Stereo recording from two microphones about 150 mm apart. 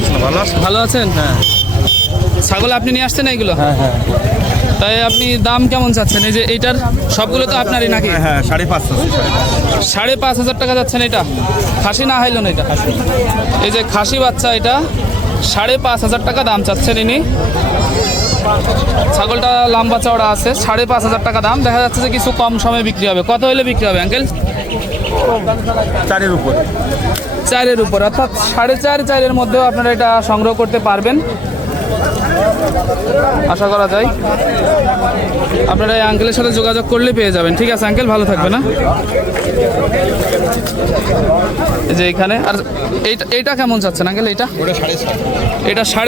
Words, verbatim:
ভালো আছেন? ভালো আছেন? হ্যাঁ। ছাগল আপনি নিয়ে আসছেন এইগুলো? হ্যাঁ হ্যাঁ। তাই আপনি দাম কেমন চাচ্ছেন? এই যে এইটার সবগুলো তো আপনারই নাকি? হ্যাঁ সাড়ে পাঁচ সাড়ে পাঁচ হাজার টাকা যাচ্ছেন। এটা খাসি না হাইলো না? এটা এই যে খাসি বাচ্চা, এটা সাড়ে পাঁচ হাজার টাকা দাম চাচ্ছেন ইনি। ছাগলটা লম্বা চওড়া আছে, সাড়ে পাঁচ হাজার টাকা দাম। দেখা যাচ্ছে যে কিছু কম সময়ে বিক্রি হবে। কত হলে বিক্রি হবে আঙ্কেল? চারের উপর। চারের উপর অর্থাৎ সাড়ে চার চারের মধ্যেও আপনারা এটা সংগ্রহ করতে পারবেন আশা করা যায়। আপনারা এই আঙ্কেলের সাথে যোগাযোগ করলে পেয়ে যাবেন। ঠিক আছে আঙ্কেল, ভালো থাকবে না? এই যে এখানে আর এইটা এইটা কেমন চাচ্ছেন আঙ্কেল? এইটা এটা সাড়ে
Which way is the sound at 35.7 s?
Centre (ahead or behind).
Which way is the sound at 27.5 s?
Centre (ahead or behind).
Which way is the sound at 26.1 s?
10° right (ahead or behind).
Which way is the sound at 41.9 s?
5° left (ahead or behind).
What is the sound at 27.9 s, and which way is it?
A man's voice, 15° left (ahead or behind).